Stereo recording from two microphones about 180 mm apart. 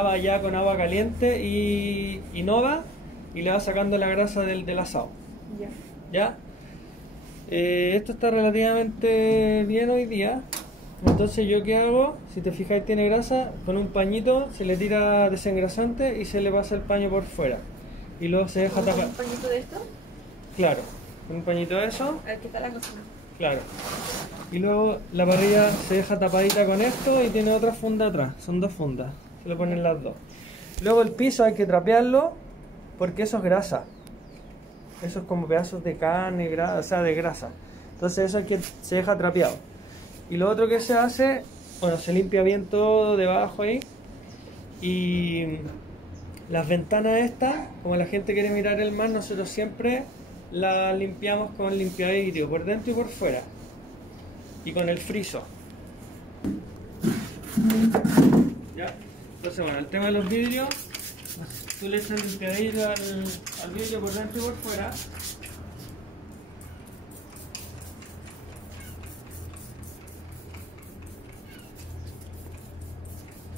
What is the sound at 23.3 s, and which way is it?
Speech, 45° left (ahead or behind).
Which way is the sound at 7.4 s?
50° left (ahead or behind).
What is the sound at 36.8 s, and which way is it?
Speech, 10° left (ahead or behind).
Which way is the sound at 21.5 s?
35° left (ahead or behind).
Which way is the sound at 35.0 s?
15° left (ahead or behind).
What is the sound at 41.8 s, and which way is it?
Speech, 30° left (ahead or behind).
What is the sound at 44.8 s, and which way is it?
Speech, 45° left (ahead or behind).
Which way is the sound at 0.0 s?
45° left (ahead or behind).